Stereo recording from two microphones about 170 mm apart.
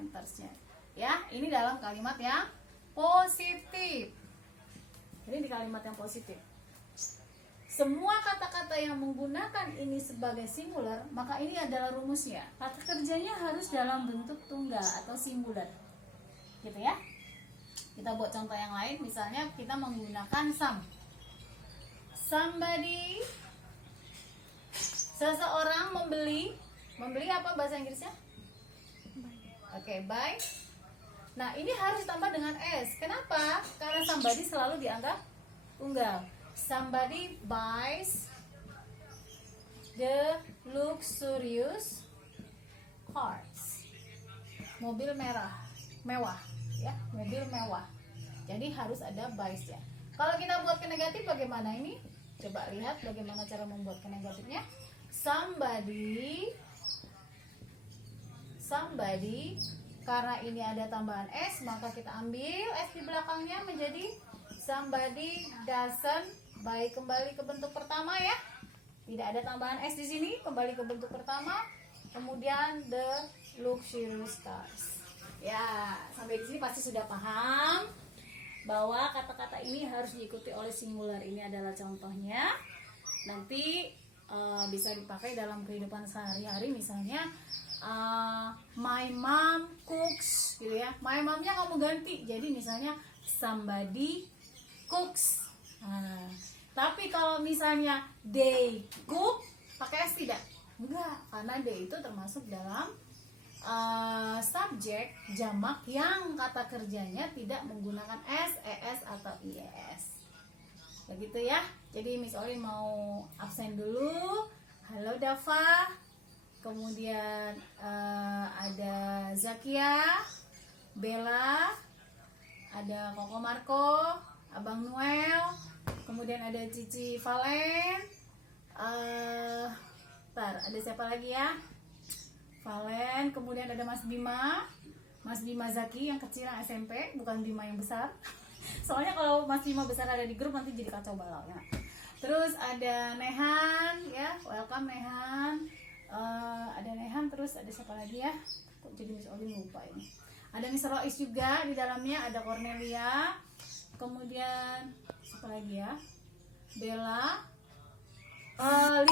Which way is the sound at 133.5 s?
20° right (ahead or behind).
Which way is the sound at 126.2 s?
20° right (ahead or behind).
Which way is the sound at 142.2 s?
15° right (ahead or behind).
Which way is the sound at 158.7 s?
20° right (ahead or behind).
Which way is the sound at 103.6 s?
20° right (ahead or behind).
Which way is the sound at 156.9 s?
15° right (ahead or behind).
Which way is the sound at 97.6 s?
20° right (ahead or behind).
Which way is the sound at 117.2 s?
20° right (ahead or behind).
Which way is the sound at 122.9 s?
25° right (ahead or behind).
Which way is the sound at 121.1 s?
20° right (ahead or behind).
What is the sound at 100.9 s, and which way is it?
A woman's voice, 20° right (ahead or behind).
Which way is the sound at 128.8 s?
15° right (ahead or behind).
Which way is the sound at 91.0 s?
15° right (ahead or behind).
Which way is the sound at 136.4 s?
20° right (ahead or behind).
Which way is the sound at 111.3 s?
20° right (ahead or behind).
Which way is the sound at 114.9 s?
15° right (ahead or behind).